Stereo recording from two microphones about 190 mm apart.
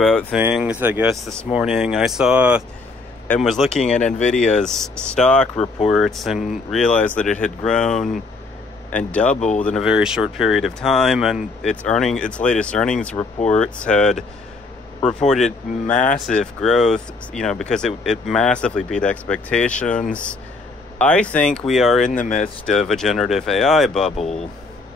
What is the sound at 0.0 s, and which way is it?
Speech, centre (ahead or behind).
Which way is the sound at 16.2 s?
5° left (ahead or behind).